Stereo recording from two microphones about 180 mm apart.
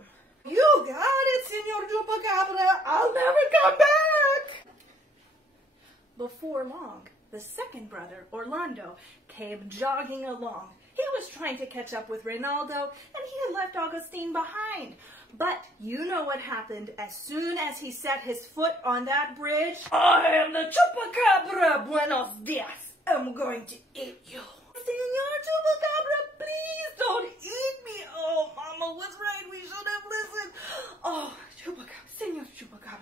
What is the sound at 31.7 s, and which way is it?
Speech, 5° right (ahead or behind).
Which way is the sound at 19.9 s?
5° left (ahead or behind).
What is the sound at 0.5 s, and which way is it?
Speech, 15° right (ahead or behind).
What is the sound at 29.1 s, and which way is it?
Gasp, 15° right (ahead or behind).